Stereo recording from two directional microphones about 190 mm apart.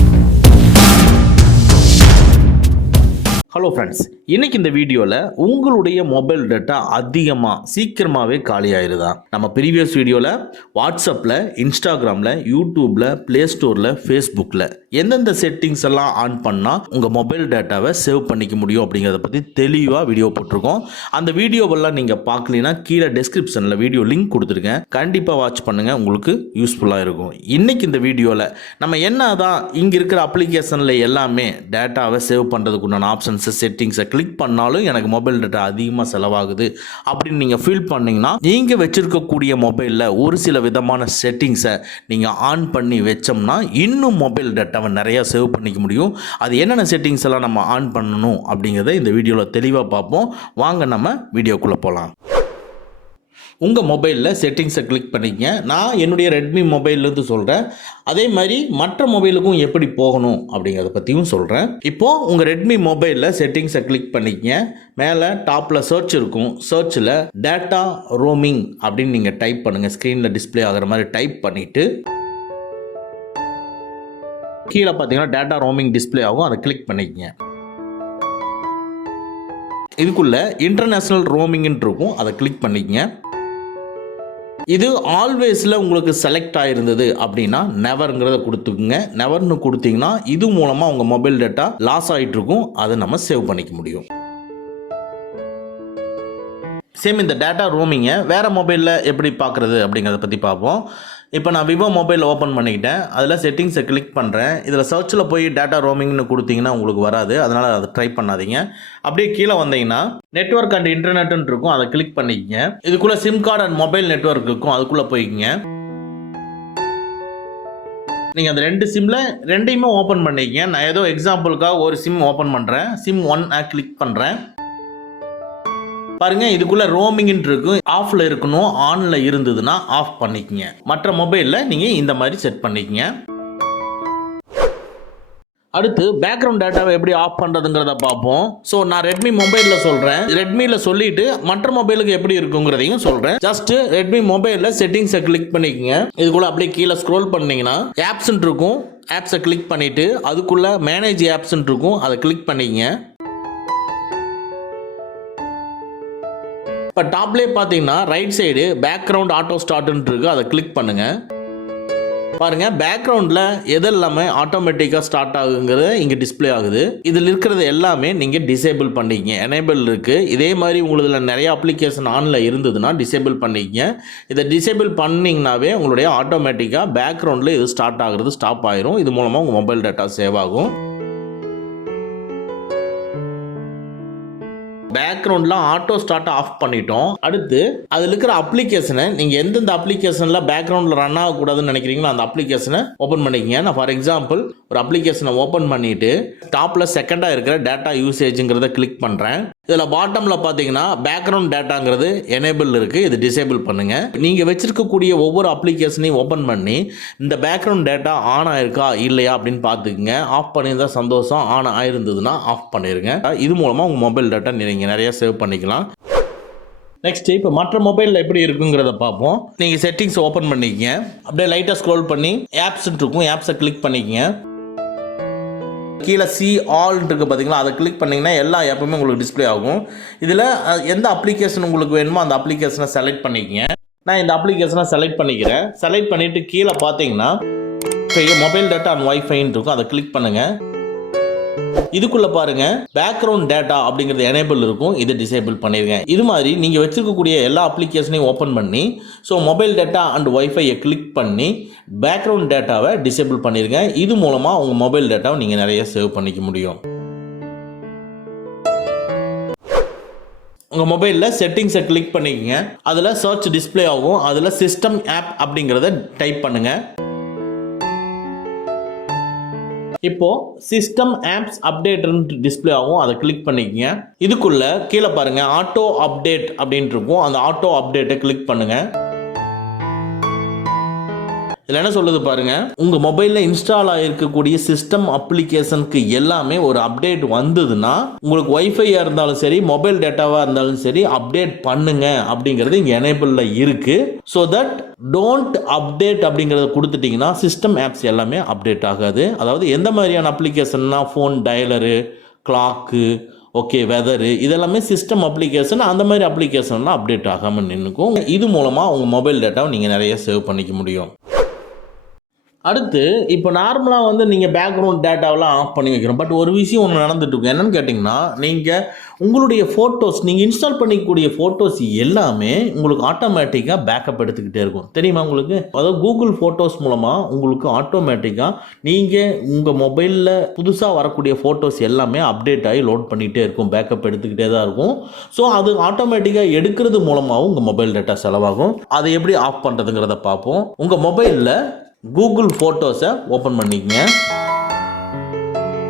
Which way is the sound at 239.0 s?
35° left (ahead or behind).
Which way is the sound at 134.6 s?
15° right (ahead or behind).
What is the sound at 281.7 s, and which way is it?
A man's voice, 40° left (ahead or behind).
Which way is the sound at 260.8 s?
35° left (ahead or behind).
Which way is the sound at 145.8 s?
30° left (ahead or behind).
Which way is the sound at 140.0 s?
45° left (ahead or behind).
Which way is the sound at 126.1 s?
30° left (ahead or behind).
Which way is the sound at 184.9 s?
30° left (ahead or behind).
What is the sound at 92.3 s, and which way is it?
Speech, 50° left (ahead or behind).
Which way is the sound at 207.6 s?
50° left (ahead or behind).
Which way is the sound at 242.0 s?
35° left (ahead or behind).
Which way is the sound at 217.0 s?
40° left (ahead or behind).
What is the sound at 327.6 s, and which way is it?
Speech, 50° left (ahead or behind).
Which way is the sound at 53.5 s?
45° left (ahead or behind).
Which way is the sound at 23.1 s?
60° left (ahead or behind).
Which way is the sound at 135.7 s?
40° left (ahead or behind).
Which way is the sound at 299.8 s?
35° left (ahead or behind).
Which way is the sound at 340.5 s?
30° left (ahead or behind).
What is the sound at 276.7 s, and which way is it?
A man's voice, 40° left (ahead or behind).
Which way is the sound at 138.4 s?
50° left (ahead or behind).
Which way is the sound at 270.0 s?
40° left (ahead or behind).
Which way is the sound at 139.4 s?
Centre (ahead or behind).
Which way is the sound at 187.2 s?
45° left (ahead or behind).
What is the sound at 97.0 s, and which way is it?
Speech, 35° left (ahead or behind).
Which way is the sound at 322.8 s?
35° left (ahead or behind).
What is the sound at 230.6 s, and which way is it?
Speech, 25° left (ahead or behind).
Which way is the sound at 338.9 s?
30° left (ahead or behind).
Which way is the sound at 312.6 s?
40° left (ahead or behind).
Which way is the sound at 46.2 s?
65° left (ahead or behind).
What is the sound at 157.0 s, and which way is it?
Speech, 50° left (ahead or behind).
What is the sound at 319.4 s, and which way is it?
Speech, 40° left (ahead or behind).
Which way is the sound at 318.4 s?
20° left (ahead or behind).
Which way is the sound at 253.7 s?
35° left (ahead or behind).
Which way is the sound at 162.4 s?
50° left (ahead or behind).